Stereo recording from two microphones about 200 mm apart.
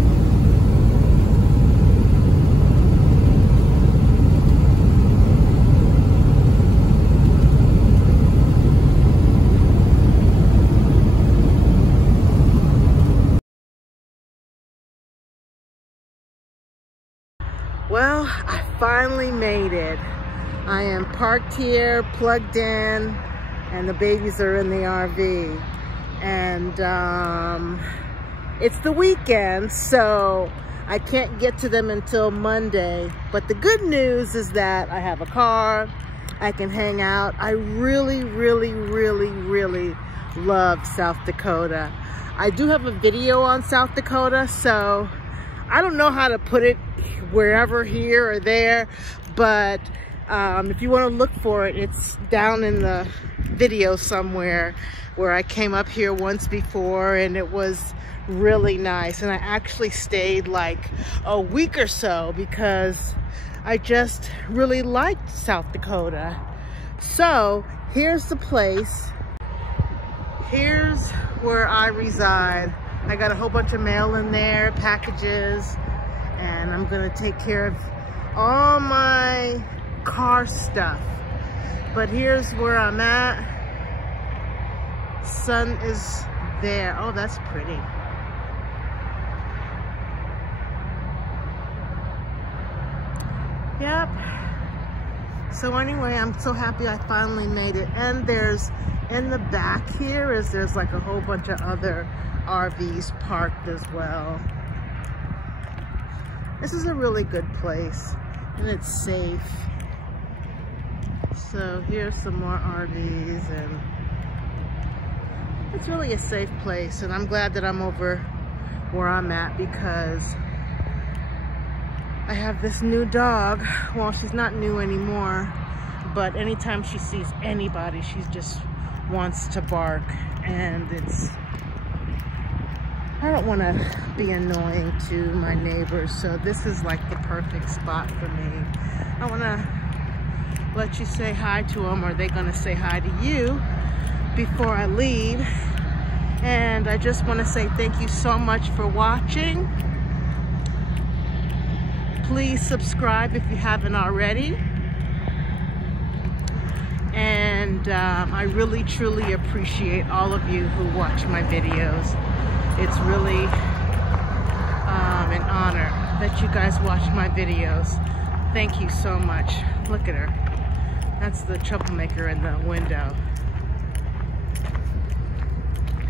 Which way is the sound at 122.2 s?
5° left (ahead or behind).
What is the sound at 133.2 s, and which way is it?
Speech, 15° right (ahead or behind).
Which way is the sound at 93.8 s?
10° left (ahead or behind).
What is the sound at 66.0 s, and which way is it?
A man's voice, 10° right (ahead or behind).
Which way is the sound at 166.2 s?
Centre (ahead or behind).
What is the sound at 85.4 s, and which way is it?
Speech, 5° left (ahead or behind).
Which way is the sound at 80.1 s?
10° left (ahead or behind).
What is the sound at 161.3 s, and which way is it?
Speech, 5° left (ahead or behind).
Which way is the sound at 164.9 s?
5° right (ahead or behind).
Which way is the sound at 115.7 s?
10° left (ahead or behind).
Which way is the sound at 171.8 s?
5° left (ahead or behind).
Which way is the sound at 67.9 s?
20° right (ahead or behind).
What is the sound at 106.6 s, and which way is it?
Speech, 15° left (ahead or behind).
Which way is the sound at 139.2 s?
15° left (ahead or behind).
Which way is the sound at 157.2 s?
5° left (ahead or behind).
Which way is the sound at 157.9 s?
Centre (ahead or behind).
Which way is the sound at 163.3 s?
Centre (ahead or behind).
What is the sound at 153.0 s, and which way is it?
Speech, 5° left (ahead or behind).